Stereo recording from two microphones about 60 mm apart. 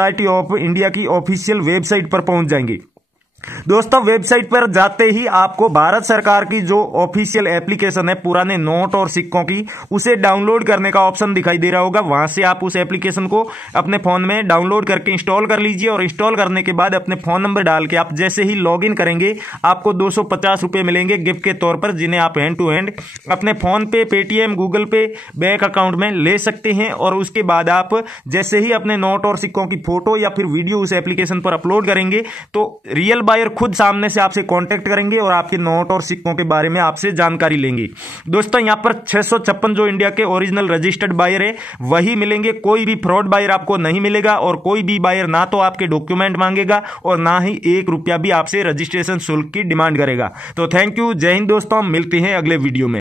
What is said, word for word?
Society of India की official website पर पहुंच जाएंगे। दोस्तों वेबसाइट पर जाते ही आपको भारत सरकार की जो ऑफिशियल एप्लीकेशन है पुराने नोट और सिक्कों की, उसे डाउनलोड करने का ऑप्शन दिखाई दे रहा होगा। वहां से आप उस एप्लीकेशन को अपने फोन में डाउनलोड करके इंस्टॉल कर लीजिए और इंस्टॉल करने के बाद अपने फोन नंबर डाल के आप जैसे ही लॉगिन करेंगे आपको दो सौ पचास रुपए मिलेंगे गिफ्ट के तौर पर, जिन्हें आप हैंड टू हैंड अपने फोन पे, पेटीएम, गूगल पे, बैंक अकाउंट में ले सकते हैं। और उसके बाद आप जैसे ही अपने नोट और सिक्कों की फोटो या फिर वीडियो उस एप्लीकेशन पर अपलोड करेंगे तो रियल बायर खुद सामने से आपसे कांटेक्ट करेंगे और आपके नोट और सिक्कों के बारे में आपसे जानकारी लेंगे। दोस्तों यहां पर छह सौ छप्पन जो इंडिया के ओरिजिनल रजिस्टर्ड बायर है वही मिलेंगे, कोई भी फ्रॉड बायर आपको नहीं मिलेगा और कोई भी बायर ना तो आपके डॉक्यूमेंट मांगेगा और ना ही एक रुपया भी आपसे रजिस्ट्रेशन शुल्क की डिमांड करेगा। तो थैंक यू, जय हिंद दोस्तों, मिलते हैं अगले वीडियो में।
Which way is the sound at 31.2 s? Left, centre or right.
Right.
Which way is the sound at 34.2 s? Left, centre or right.
Right.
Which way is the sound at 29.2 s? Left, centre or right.
Right.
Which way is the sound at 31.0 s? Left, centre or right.
Right.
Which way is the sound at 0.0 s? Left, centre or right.
Right.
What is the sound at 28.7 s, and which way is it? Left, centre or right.
Speech, right.